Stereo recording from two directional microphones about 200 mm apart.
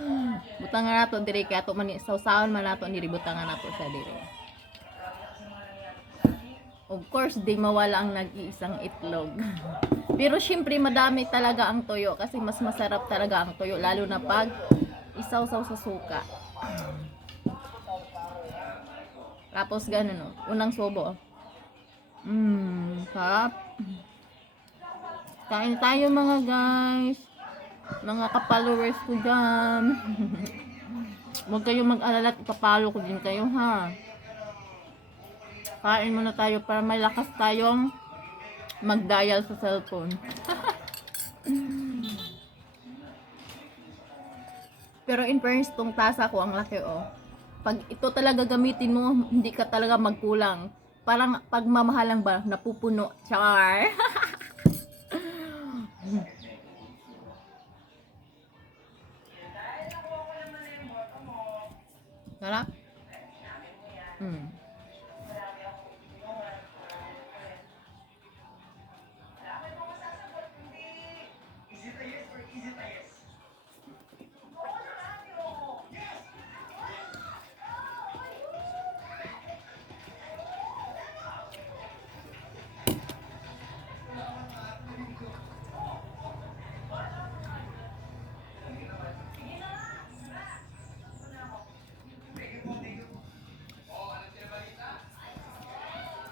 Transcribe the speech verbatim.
Butang nga nato diri kay ato man sausaon man nato diri butang nga nato sa diri. Of course, di mawala ang nag-iisang itlog. Pero syempre madami talaga ang toyo kasi mas masarap talaga ang toyo lalo na pag isaw-saw sa suka. Tapos ganun no, unang subo. Mmm, sarap. Kain tayo mga guys. Mga ka-followers ko dyan. Huwag kayong mag-alala at ipapalo ko din kayo ha. Kain muna tayo para may lakas tayong mag-dial sa cellphone. Pero in fairness, tong tasa ko ang laki oh. Pag ito talaga gamitin mo, hindi ka talaga magkulang. Parang pagmamahalang ba, napupuno. Char! Sarap? Hmm.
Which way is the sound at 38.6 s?
5° left (ahead or behind).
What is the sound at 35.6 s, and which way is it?
A woman's voice, 10° left (ahead or behind).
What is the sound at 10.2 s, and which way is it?
A woman's voice, 10° left (ahead or behind).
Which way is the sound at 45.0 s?
10° left (ahead or behind).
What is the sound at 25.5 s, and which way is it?
A woman's voice, 10° left (ahead or behind).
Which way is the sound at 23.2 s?
5° left (ahead or behind).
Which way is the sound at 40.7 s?
20° right (ahead or behind).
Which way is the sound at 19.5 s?
5° left (ahead or behind).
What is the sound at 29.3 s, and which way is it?
A woman's voice, 10° left (ahead or behind).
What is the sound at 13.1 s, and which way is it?
A woman's voice, 10° left (ahead or behind).